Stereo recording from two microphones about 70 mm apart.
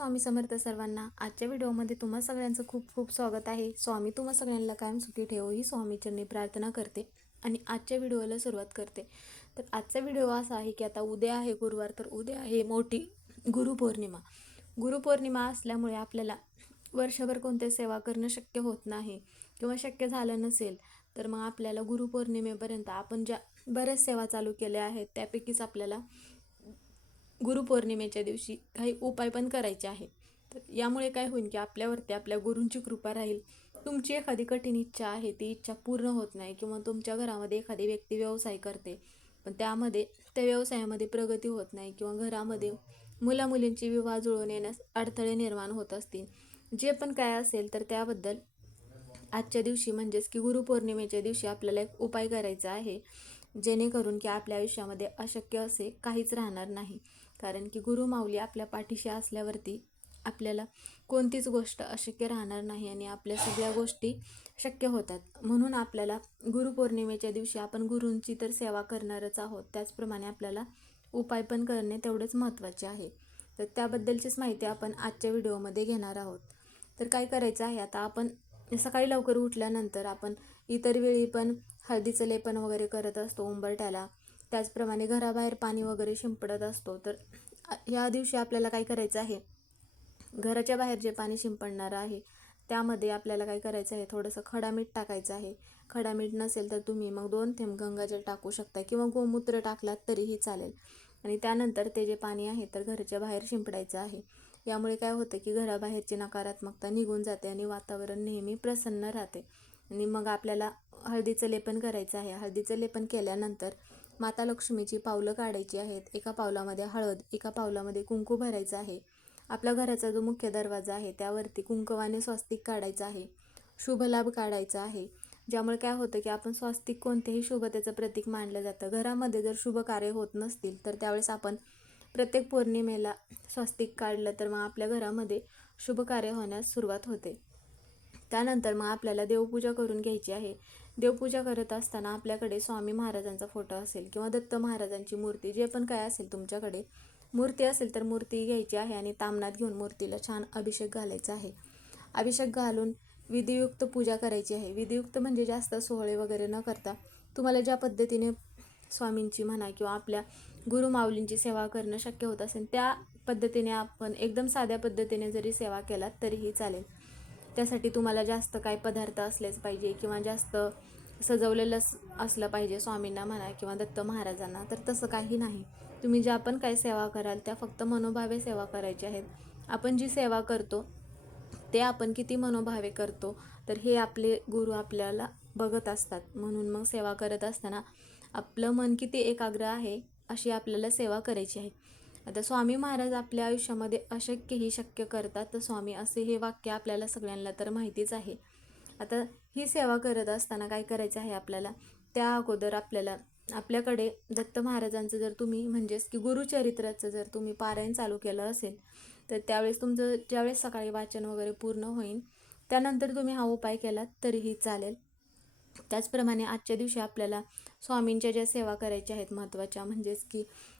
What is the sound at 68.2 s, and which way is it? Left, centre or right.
A woman's voice, left.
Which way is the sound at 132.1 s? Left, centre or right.
Left.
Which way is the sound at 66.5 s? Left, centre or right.
Left.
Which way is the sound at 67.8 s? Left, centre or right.
Centre.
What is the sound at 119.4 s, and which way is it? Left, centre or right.
A woman's voice, left.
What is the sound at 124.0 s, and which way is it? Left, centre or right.
A woman's voice, left.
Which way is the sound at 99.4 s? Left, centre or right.
Left.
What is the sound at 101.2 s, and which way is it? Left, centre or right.
A woman's voice, left.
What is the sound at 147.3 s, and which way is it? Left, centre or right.
A woman's voice, left.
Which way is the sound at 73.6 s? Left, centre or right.
Left.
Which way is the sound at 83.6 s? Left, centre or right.
Left.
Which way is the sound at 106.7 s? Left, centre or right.
Left.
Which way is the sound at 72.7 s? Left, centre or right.
Left.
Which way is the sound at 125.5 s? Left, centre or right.
Left.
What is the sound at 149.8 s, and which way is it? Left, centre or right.
A woman's voice, left.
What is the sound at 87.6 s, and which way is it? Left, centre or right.
Speech, left.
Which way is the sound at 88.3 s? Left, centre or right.
Left.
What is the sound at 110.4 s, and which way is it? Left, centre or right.
A woman's voice, left.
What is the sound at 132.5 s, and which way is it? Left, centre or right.
A woman's voice, left.